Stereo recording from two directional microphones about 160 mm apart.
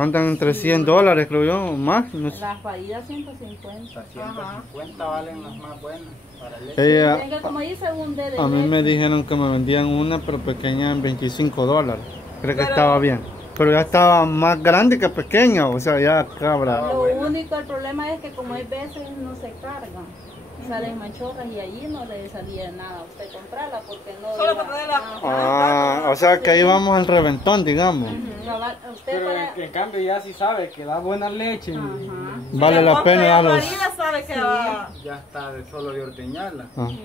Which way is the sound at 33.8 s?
5° left (ahead or behind).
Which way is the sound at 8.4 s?
30° left (ahead or behind).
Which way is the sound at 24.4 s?
15° left (ahead or behind).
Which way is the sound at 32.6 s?
40° left (ahead or behind).